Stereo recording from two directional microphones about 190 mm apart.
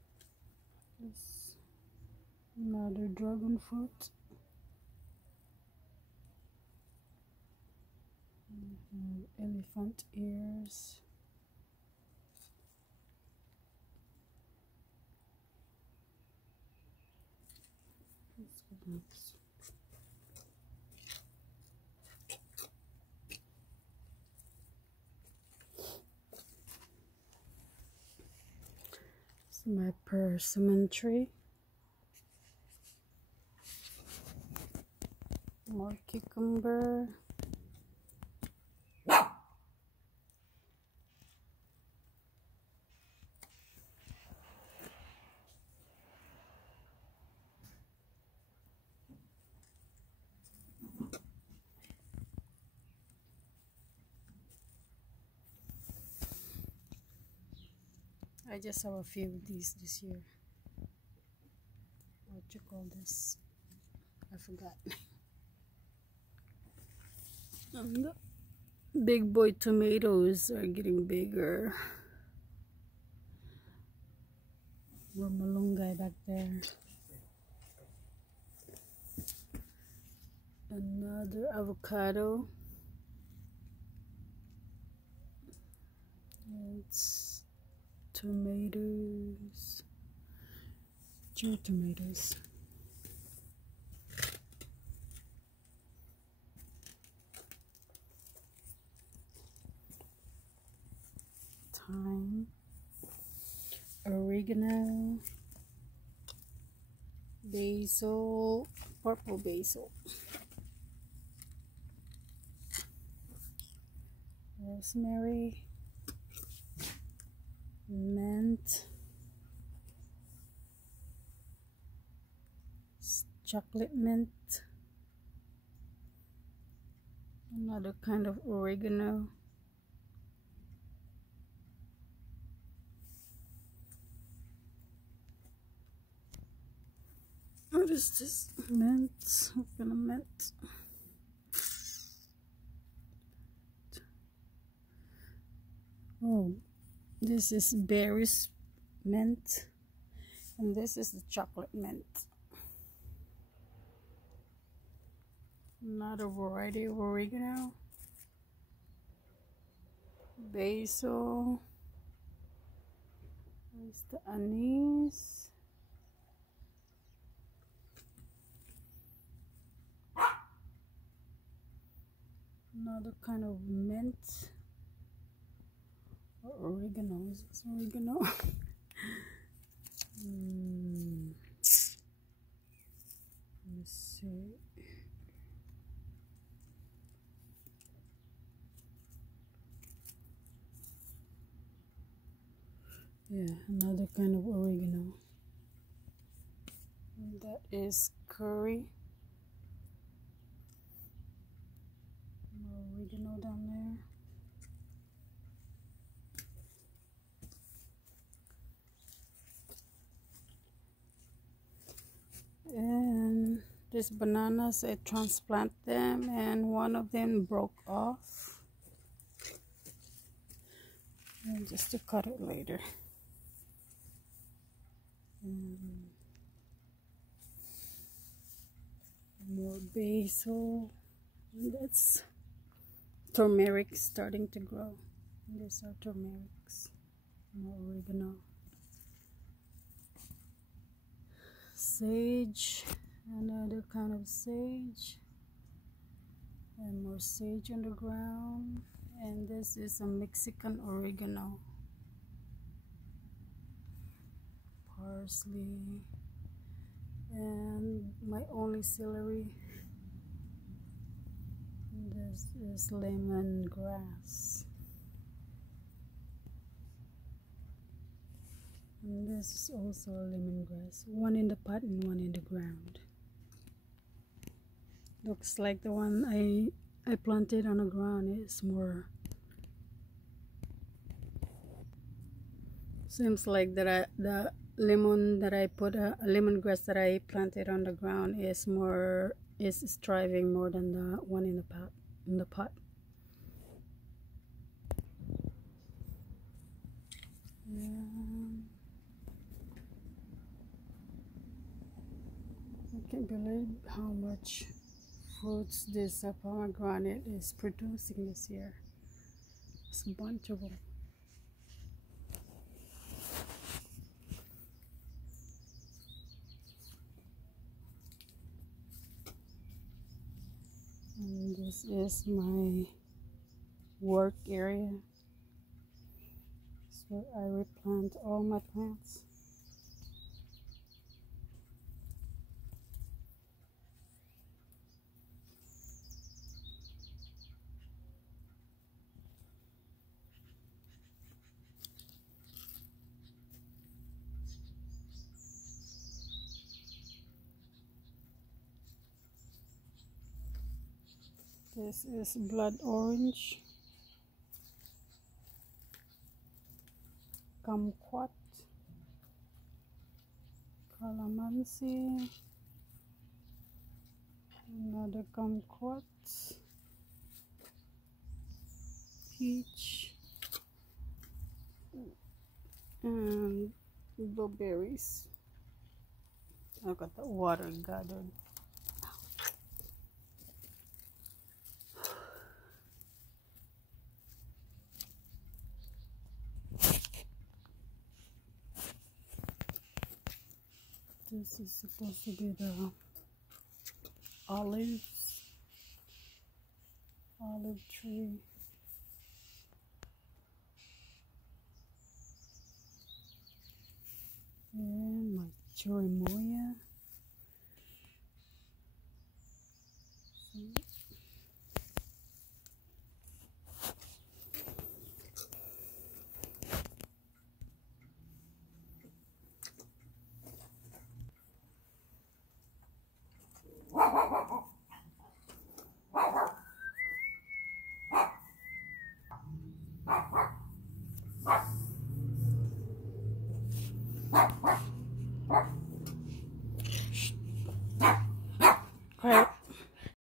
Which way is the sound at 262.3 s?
5° right (ahead or behind).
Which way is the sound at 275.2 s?
Centre (ahead or behind).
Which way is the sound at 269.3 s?
Centre (ahead or behind).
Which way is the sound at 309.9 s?
5° left (ahead or behind).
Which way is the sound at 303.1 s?
Centre (ahead or behind).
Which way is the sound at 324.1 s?
10° right (ahead or behind).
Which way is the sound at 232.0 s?
10° right (ahead or behind).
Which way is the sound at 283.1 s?
5° left (ahead or behind).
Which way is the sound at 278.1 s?
5° left (ahead or behind).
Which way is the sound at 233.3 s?
15° right (ahead or behind).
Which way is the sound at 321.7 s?
15° right (ahead or behind).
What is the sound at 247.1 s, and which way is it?
A woman's voice, centre (ahead or behind).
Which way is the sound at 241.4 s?
Centre (ahead or behind).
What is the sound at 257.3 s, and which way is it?
A woman's voice, 15° left (ahead or behind).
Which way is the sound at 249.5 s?
10° left (ahead or behind).